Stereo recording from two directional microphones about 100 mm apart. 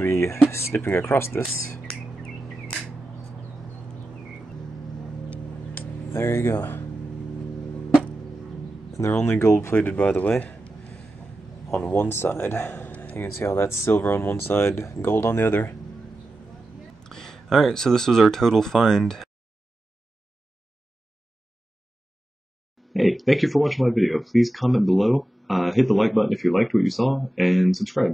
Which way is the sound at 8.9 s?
25° left (ahead or behind).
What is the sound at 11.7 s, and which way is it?
Speech, 20° left (ahead or behind).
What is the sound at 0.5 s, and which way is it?
Speech, 25° left (ahead or behind).